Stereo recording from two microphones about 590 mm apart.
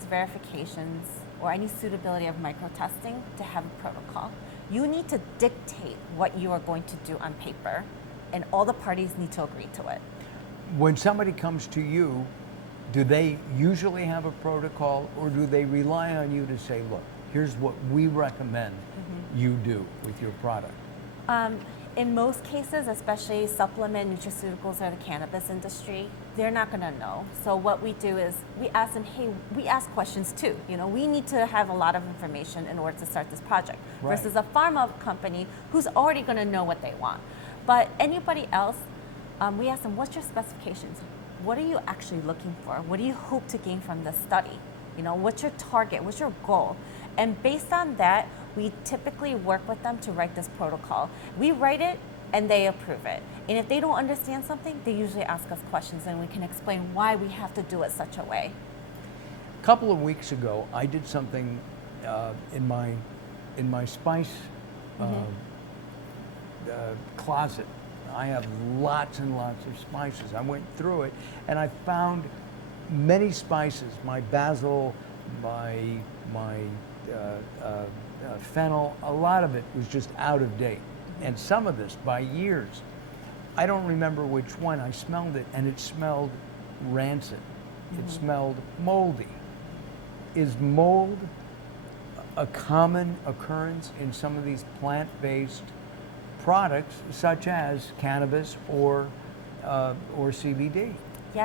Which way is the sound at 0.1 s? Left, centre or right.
Left.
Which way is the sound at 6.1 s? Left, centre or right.
Left.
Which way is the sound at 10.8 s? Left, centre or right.
Right.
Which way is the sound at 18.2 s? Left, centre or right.
Right.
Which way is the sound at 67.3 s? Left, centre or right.
Right.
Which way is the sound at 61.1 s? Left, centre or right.
Right.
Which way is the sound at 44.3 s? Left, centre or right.
Left.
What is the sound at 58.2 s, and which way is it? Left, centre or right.
A woman's voice, left.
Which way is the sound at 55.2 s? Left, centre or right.
Left.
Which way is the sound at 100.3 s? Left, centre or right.
Right.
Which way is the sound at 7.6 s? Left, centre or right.
Left.